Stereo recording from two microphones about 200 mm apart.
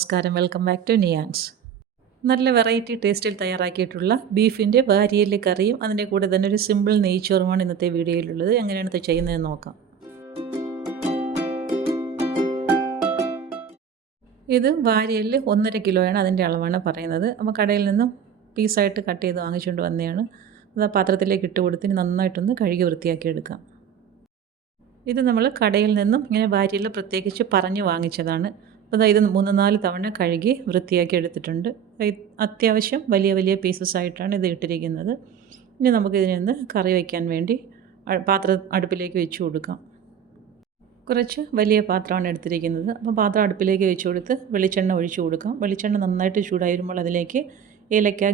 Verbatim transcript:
നമസ്കാരം, welcome back to നിയാൻസ്. നല്ല variety ടേസ്റ്റിൽ തയ്യാറാക്കിയിട്ടുള്ള ബീഫിൻ്റെ വാരിയല് കറിയും അതിൻ്റെ കൂടെ തന്നെ ഒരു സിമ്പിൾ നെയ്ച്ചോറുമാണ് ഇന്നത്തെ വീഡിയോയിലുള്ളത്. എങ്ങനെയാണ് ഇത് ചെയ്യുന്നതെന്ന് നോക്കാം. ഇത് വാരിയല് ഒന്നര കിലോയാണ് അതിൻ്റെ അളവാണ് പറയുന്നത്. അപ്പോൾ കടയിൽ നിന്നും പീസായിട്ട് കട്ട് ചെയ്ത് വാങ്ങിച്ചുകൊണ്ട് വന്നതാണ്. അത് ആ പാത്രത്തിലേക്ക് ഇട്ട് കൊടുത്തിന് നന്നായിട്ടൊന്ന് കഴുകി വൃത്തിയാക്കി എടുക്കാം. ഇത് നമ്മൾ കടയിൽ നിന്നും ഇങ്ങനെ വാരിയല് പ്രത്യേകിച്ച് പറഞ്ഞ് വാങ്ങിച്ചതാണ്. അപ്പോൾ ഇത് മൂന്ന് നാല് തവണ കഴുകി വൃത്തിയാക്കി എടുത്തിട്ടുണ്ട്. അത്യാവശ്യം വലിയ വലിയ പീസസ് ആയിട്ടാണ് ഇത് ഇട്ടിരിക്കുന്നത്. ഇനി നമുക്കിതിനൊന്ന് കറി വയ്ക്കാൻ വേണ്ടി പാത്രം അടുപ്പിലേക്ക് വെച്ച് കൊടുക്കാം. കുറച്ച് വലിയ പാത്രമാണ് എടുത്തിരിക്കുന്നത്. അപ്പോൾ പാത്രം അടുപ്പിലേക്ക് വെച്ച് കൊടുത്ത് വെളിച്ചെണ്ണ ഒഴിച്ചു കൊടുക്കാം. വെളിച്ചെണ്ണ നന്നായിട്ട് ചൂടായി വരുമ്പോൾ അതിലേക്ക് ഏലക്ക,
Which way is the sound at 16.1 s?
50° right (ahead or behind).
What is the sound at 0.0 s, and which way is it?
A woman's voice, 55° right (ahead or behind).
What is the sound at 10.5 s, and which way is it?
Music, 15° right (ahead or behind).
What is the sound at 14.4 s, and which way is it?
A woman's voice, 50° right (ahead or behind).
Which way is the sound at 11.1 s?
30° right (ahead or behind).